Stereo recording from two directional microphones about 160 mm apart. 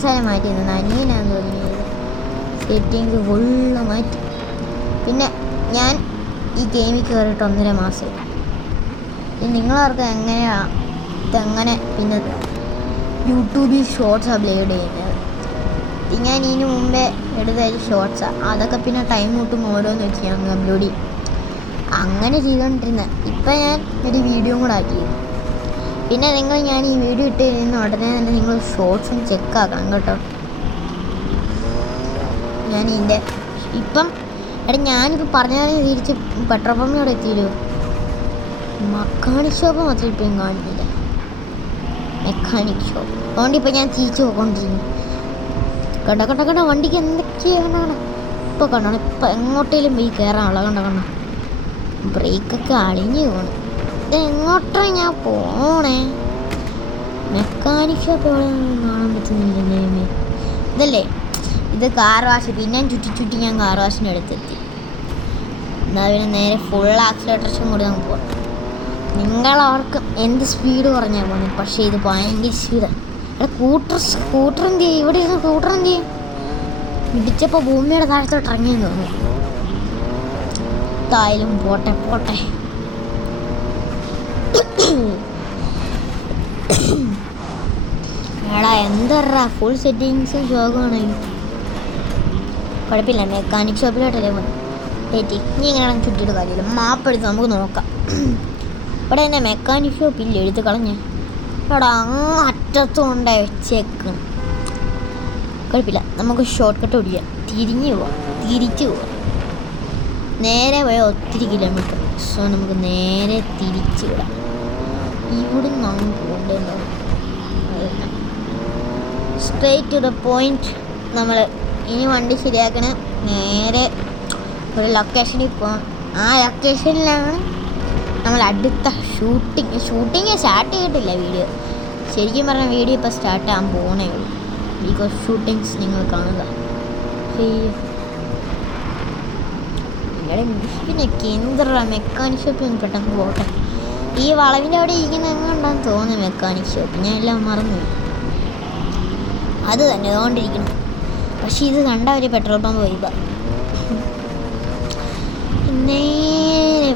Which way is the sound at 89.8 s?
35° left (ahead or behind).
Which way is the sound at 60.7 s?
30° left (ahead or behind).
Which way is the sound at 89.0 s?
35° left (ahead or behind).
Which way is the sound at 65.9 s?
35° left (ahead or behind).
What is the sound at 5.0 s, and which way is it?
Speech, 20° left (ahead or behind).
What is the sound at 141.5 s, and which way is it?
Speech, 30° left (ahead or behind).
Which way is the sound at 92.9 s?
35° left (ahead or behind).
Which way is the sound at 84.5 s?
35° left (ahead or behind).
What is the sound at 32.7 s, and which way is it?
Speech, 20° left (ahead or behind).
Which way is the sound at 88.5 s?
35° left (ahead or behind).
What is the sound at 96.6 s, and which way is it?
A woman's voice, 10° left (ahead or behind).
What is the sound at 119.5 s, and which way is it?
A woman's voice, 35° left (ahead or behind).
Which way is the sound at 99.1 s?
30° left (ahead or behind).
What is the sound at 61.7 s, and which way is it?
A woman's voice, 30° left (ahead or behind).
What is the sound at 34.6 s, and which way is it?
Speech, 30° left (ahead or behind).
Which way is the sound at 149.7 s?
40° left (ahead or behind).